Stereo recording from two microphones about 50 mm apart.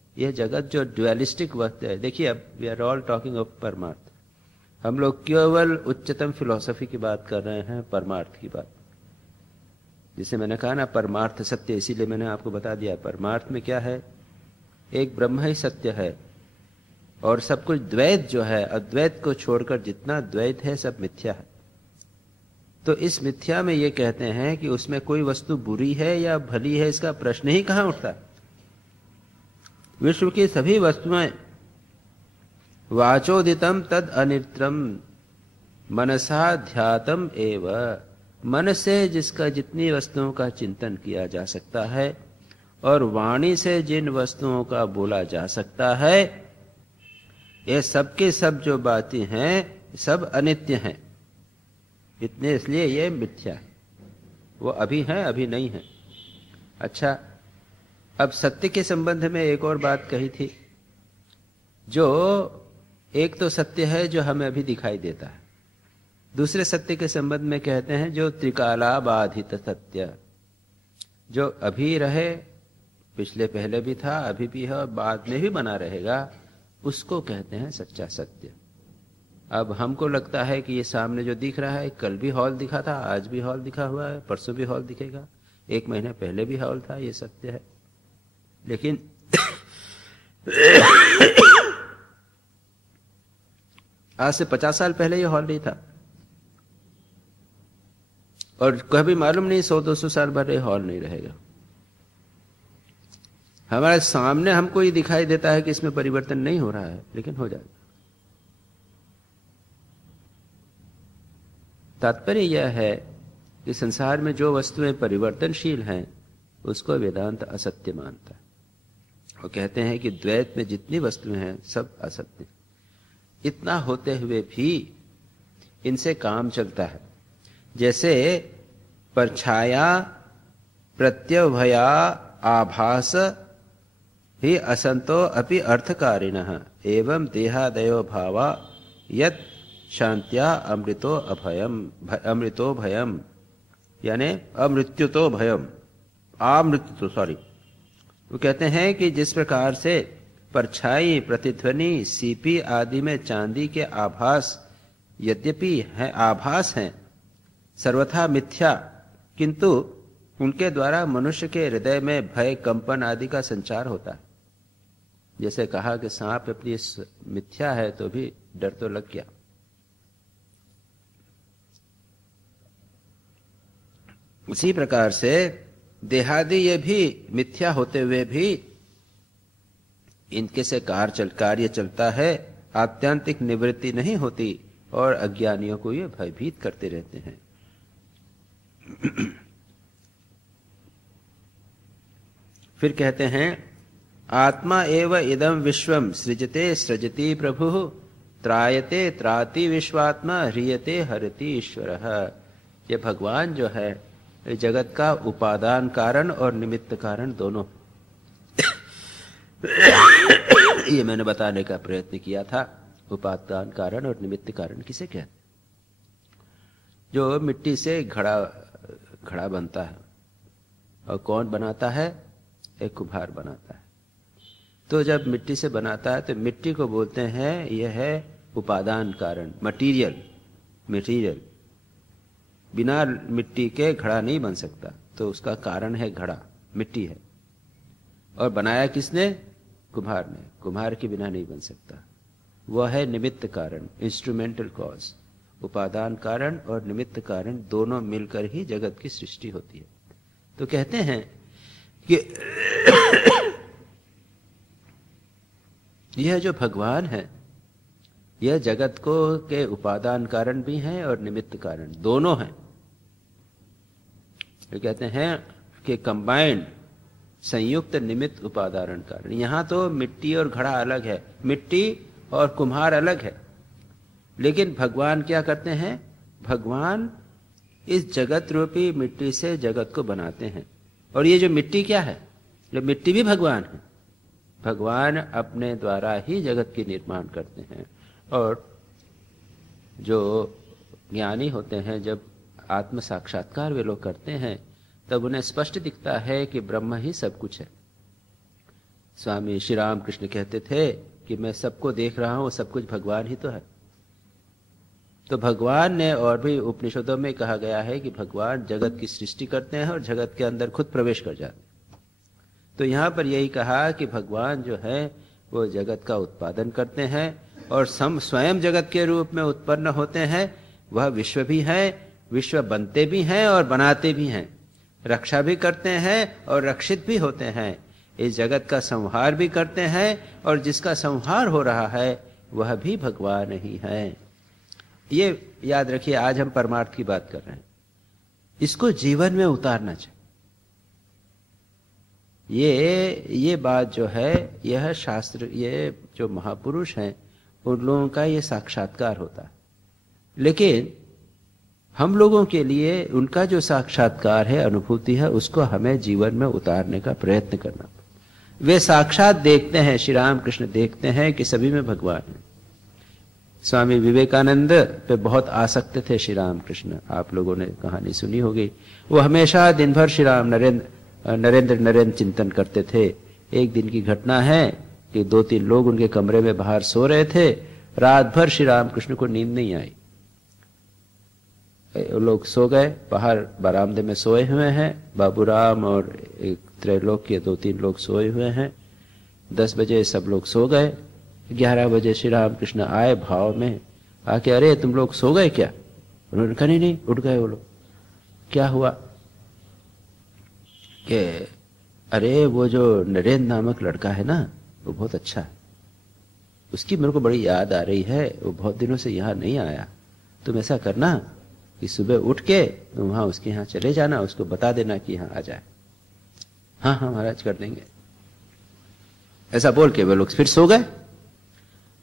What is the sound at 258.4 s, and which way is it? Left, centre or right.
A man's voice, centre.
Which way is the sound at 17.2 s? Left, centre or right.
Centre.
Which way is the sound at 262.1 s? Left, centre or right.
Centre.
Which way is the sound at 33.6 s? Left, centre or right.
Centre.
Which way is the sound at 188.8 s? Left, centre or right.
Right.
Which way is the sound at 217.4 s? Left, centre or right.
Centre.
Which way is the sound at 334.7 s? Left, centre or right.
Centre.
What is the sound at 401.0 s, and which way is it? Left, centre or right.
Speech, centre.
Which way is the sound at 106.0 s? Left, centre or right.
Centre.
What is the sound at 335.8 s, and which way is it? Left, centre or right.
A man's voice, centre.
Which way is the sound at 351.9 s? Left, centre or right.
Centre.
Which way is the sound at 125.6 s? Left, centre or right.
Centre.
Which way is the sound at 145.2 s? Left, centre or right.
Centre.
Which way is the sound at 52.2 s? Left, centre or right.
Right.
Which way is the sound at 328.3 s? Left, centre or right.
Centre.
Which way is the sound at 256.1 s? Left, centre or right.
Centre.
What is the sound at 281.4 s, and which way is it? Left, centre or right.
A man's voice, right.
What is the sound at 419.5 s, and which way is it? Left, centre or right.
Speech, centre.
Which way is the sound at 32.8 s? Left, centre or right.
Right.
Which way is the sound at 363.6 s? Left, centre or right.
Centre.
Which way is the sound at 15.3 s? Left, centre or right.
Right.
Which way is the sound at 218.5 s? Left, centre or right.
Centre.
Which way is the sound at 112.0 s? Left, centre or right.
Centre.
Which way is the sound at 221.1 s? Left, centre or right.
Centre.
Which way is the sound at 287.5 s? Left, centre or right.
Centre.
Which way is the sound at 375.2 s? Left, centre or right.
Centre.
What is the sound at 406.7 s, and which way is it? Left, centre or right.
Speech, centre.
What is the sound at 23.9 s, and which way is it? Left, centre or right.
A man's voice, right.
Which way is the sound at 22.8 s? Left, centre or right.
Right.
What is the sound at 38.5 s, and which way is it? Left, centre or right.
A man's voice, centre.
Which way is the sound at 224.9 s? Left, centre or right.
Centre.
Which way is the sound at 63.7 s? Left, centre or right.
Centre.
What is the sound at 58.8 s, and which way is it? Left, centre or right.
A man's voice, centre.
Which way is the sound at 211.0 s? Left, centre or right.
Right.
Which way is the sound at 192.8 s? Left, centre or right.
Centre.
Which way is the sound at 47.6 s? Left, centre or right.
Right.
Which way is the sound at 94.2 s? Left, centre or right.
Centre.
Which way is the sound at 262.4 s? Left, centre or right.
Centre.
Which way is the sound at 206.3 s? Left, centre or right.
Right.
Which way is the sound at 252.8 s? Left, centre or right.
Right.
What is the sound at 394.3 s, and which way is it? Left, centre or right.
Speech, centre.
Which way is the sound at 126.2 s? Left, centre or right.
Right.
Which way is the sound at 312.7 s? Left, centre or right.
Centre.